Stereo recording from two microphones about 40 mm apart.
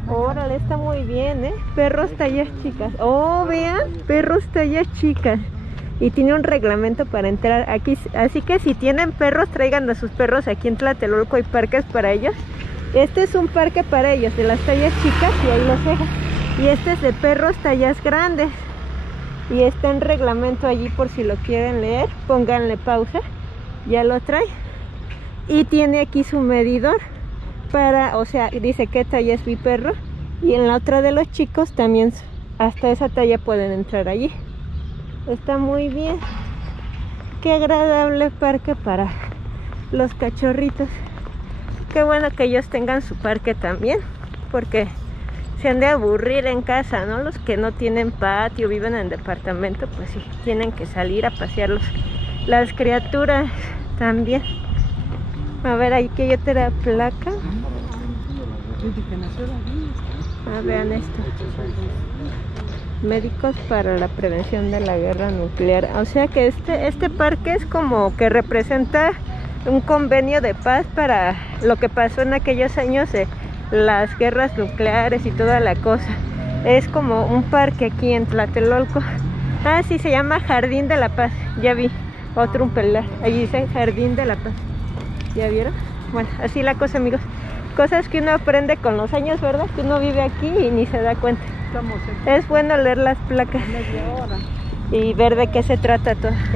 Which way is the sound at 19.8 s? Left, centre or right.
Right.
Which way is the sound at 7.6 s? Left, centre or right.
Left.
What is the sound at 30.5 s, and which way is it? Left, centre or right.
Speech, left.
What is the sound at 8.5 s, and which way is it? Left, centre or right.
Speech, left.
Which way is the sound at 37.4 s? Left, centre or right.
Left.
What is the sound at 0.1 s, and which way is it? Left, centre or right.
Vehicle, centre.